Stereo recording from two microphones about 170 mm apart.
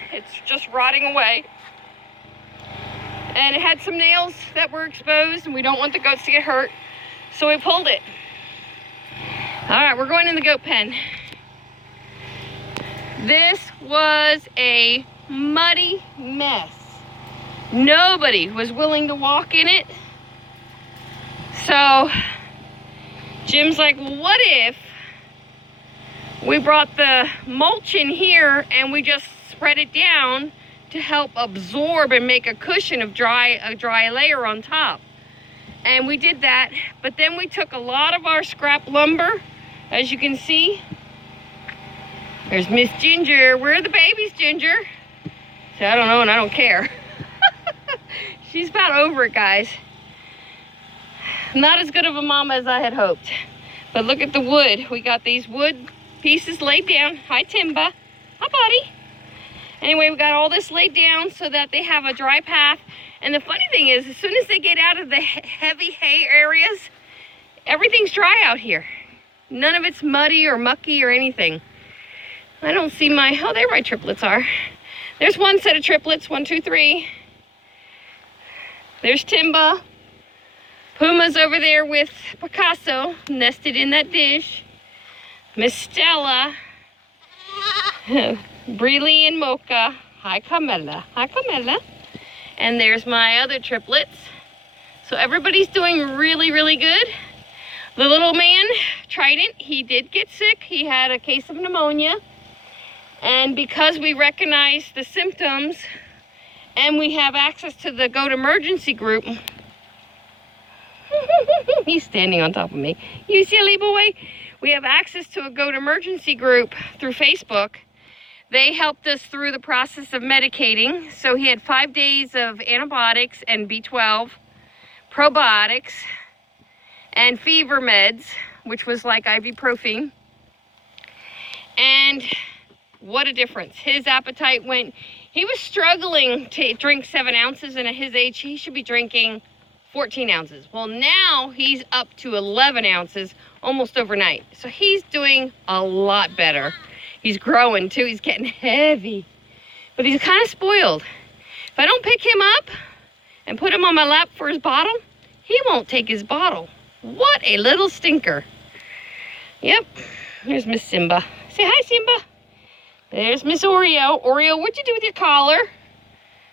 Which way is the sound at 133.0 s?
Centre (ahead or behind).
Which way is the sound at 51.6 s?
15° right (ahead or behind).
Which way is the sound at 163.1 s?
10° right (ahead or behind).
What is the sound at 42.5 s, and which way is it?
Speech, centre (ahead or behind).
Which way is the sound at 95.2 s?
Centre (ahead or behind).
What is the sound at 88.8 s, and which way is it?
Speech, 5° right (ahead or behind).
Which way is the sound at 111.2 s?
10° right (ahead or behind).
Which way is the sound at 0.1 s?
20° right (ahead or behind).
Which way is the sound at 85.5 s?
Centre (ahead or behind).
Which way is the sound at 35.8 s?
20° right (ahead or behind).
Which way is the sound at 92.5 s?
Centre (ahead or behind).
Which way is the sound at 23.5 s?
5° right (ahead or behind).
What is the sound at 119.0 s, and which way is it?
Speech, 10° left (ahead or behind).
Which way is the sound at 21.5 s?
5° left (ahead or behind).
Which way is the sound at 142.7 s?
5° right (ahead or behind).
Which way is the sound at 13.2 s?
20° left (ahead or behind).